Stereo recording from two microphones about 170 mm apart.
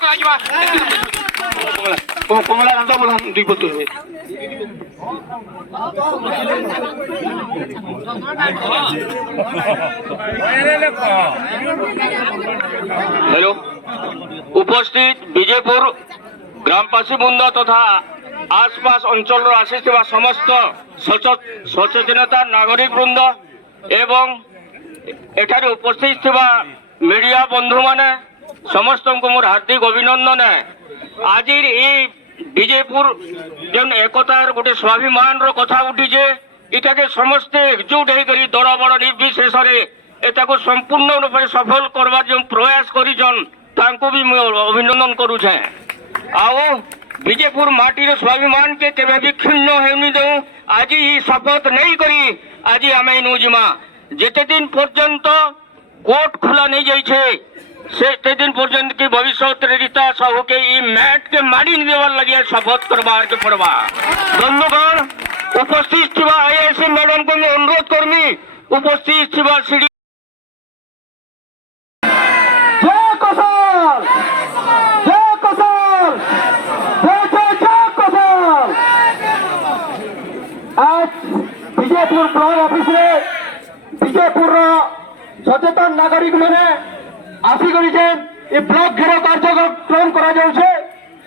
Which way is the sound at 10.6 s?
65° right (ahead or behind).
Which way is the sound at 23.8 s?
40° right (ahead or behind).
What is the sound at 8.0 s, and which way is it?
Speech, 25° right (ahead or behind).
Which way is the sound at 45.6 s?
40° right (ahead or behind).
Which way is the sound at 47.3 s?
60° right (ahead or behind).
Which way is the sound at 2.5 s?
50° right (ahead or behind).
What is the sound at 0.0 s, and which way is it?
Run, 35° right (ahead or behind).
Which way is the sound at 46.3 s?
50° right (ahead or behind).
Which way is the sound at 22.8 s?
45° right (ahead or behind).